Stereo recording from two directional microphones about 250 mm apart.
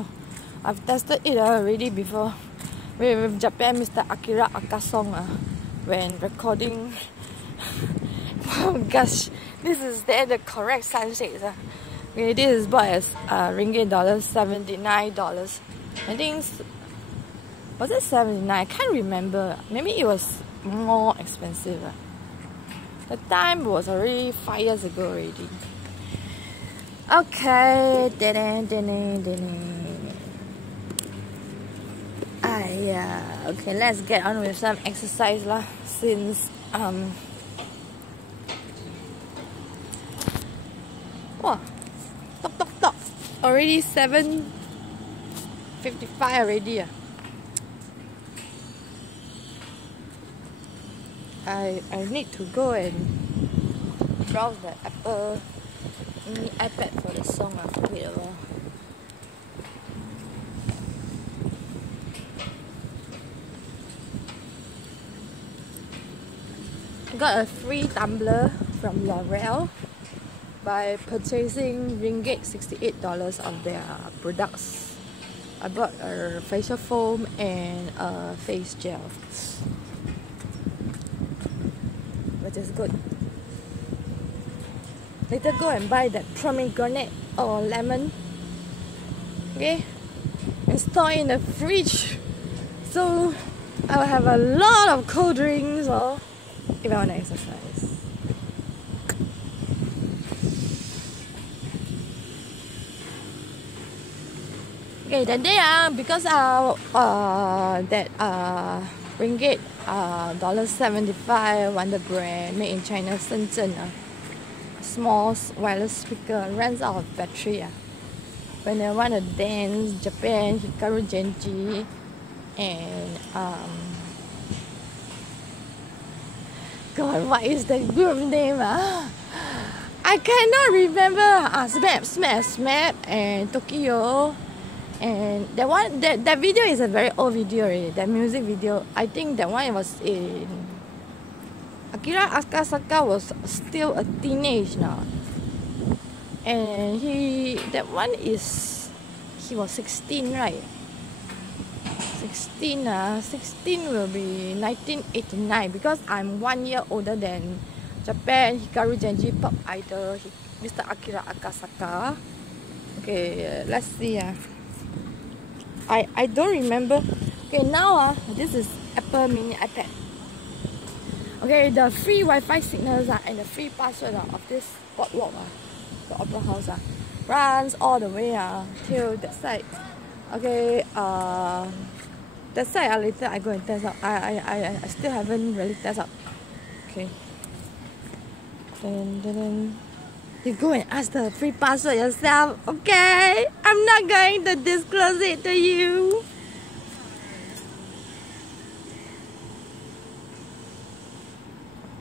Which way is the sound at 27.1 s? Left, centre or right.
Centre.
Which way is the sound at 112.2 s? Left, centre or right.
Centre.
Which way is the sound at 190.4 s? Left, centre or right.
Centre.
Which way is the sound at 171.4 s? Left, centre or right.
Left.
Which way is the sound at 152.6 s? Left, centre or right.
Centre.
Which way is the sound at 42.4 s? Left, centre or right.
Centre.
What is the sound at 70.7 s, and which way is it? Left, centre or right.
Speech, centre.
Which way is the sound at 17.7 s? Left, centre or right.
Centre.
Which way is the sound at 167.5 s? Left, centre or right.
Centre.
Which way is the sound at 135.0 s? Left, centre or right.
Centre.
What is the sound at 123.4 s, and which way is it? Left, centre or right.
Speech, centre.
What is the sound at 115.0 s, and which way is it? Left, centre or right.
Speech, centre.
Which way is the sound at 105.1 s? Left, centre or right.
Centre.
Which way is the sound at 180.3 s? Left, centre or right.
Centre.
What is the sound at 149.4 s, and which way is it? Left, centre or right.
Speech, centre.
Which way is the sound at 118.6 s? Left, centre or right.
Centre.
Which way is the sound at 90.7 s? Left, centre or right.
Centre.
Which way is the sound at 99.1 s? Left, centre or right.
Centre.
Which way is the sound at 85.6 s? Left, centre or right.
Centre.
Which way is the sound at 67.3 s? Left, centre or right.
Centre.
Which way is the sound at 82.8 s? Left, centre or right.
Centre.